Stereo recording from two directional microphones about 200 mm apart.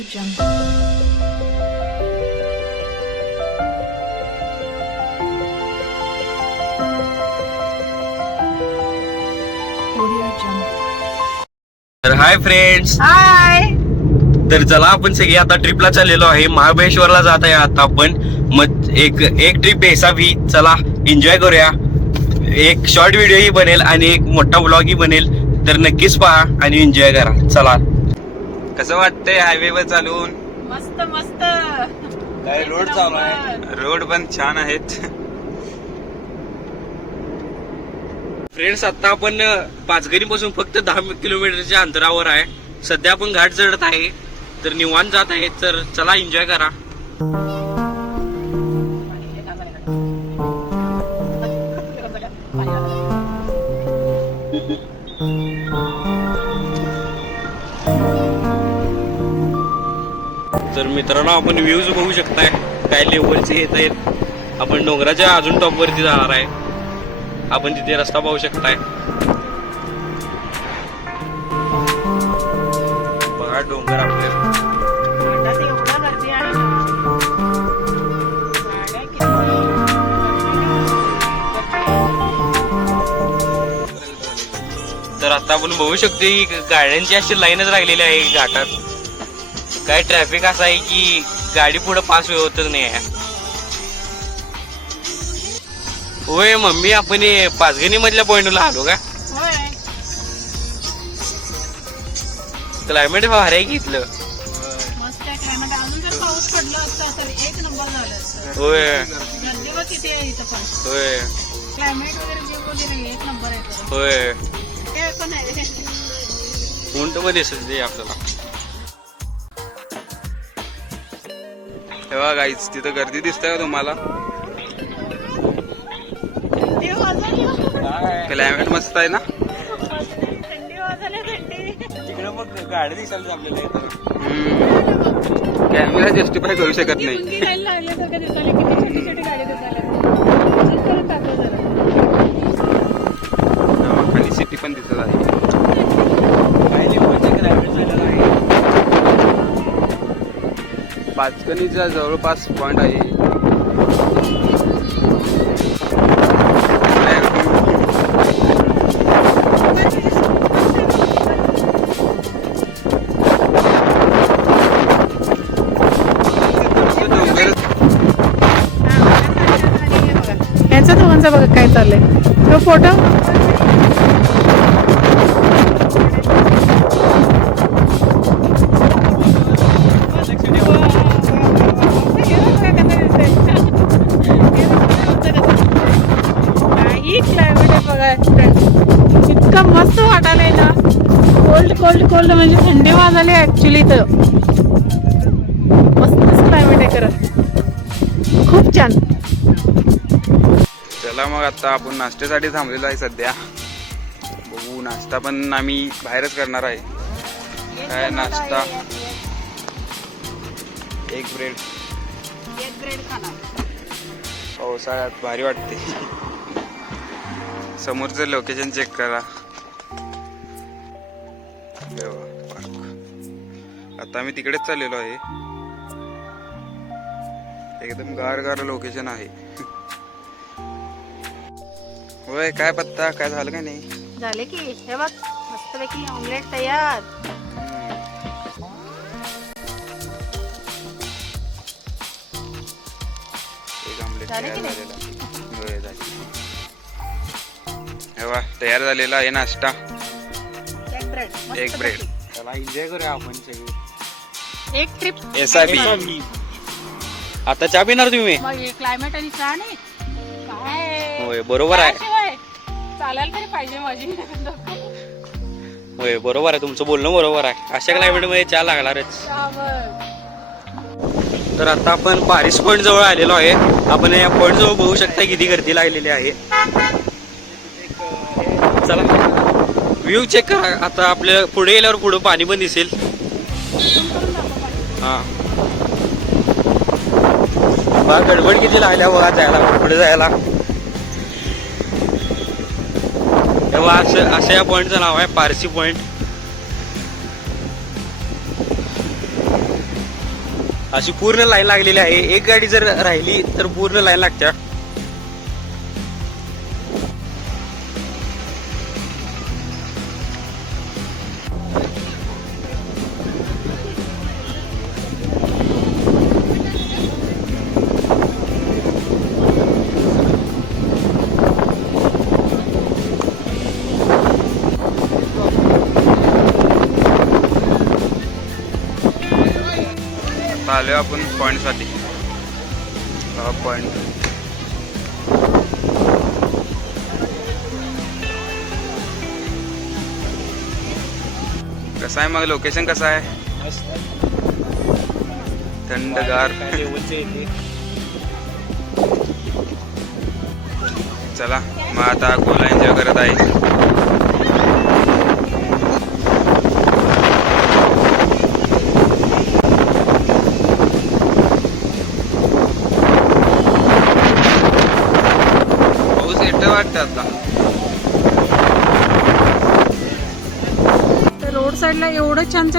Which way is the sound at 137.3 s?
50° left (ahead or behind).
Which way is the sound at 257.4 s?
Centre (ahead or behind).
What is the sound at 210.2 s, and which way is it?
Music, centre (ahead or behind).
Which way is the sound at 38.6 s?
Centre (ahead or behind).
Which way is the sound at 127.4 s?
Centre (ahead or behind).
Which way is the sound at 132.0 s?
15° left (ahead or behind).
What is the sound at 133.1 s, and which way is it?
Speech, 35° left (ahead or behind).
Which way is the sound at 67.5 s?
Centre (ahead or behind).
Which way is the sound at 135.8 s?
5° left (ahead or behind).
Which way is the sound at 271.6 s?
10° left (ahead or behind).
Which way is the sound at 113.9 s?
Centre (ahead or behind).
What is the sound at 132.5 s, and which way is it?
Speech, 10° left (ahead or behind).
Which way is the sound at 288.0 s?
20° left (ahead or behind).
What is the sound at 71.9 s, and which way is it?
Music, centre (ahead or behind).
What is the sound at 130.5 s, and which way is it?
Music, 10° right (ahead or behind).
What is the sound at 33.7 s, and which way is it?
A man's voice, centre (ahead or behind).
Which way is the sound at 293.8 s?
5° left (ahead or behind).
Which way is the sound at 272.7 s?
Centre (ahead or behind).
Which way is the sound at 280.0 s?
Centre (ahead or behind).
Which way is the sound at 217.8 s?
5° left (ahead or behind).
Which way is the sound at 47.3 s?
Centre (ahead or behind).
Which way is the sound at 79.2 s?
Centre (ahead or behind).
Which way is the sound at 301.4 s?
15° left (ahead or behind).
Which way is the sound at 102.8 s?
5° left (ahead or behind).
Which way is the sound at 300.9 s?
25° left (ahead or behind).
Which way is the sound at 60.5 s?
5° right (ahead or behind).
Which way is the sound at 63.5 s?
15° right (ahead or behind).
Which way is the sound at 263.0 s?
Centre (ahead or behind).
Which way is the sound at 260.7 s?
5° left (ahead or behind).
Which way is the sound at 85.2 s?
Centre (ahead or behind).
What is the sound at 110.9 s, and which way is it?
Speech, centre (ahead or behind).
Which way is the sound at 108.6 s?
Centre (ahead or behind).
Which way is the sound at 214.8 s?
10° right (ahead or behind).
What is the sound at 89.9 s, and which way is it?
Speech, 5° left (ahead or behind).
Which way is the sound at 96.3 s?
5° right (ahead or behind).